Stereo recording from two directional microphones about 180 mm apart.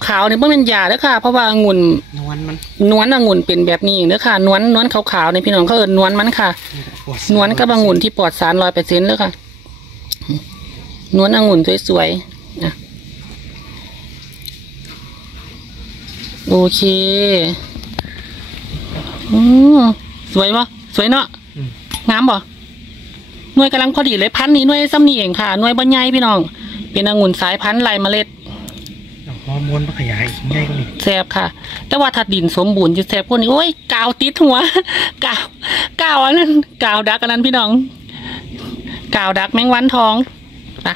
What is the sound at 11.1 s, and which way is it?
Speech, 15° right (ahead or behind).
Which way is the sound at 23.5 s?
10° right (ahead or behind).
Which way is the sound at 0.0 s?
10° right (ahead or behind).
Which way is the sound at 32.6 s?
5° left (ahead or behind).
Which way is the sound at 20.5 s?
10° right (ahead or behind).